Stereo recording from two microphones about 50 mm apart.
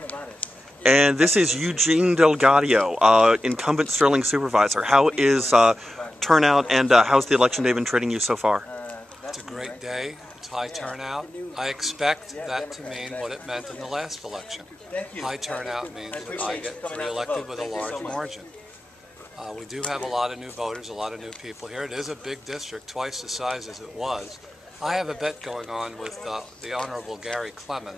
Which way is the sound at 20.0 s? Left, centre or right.
Centre.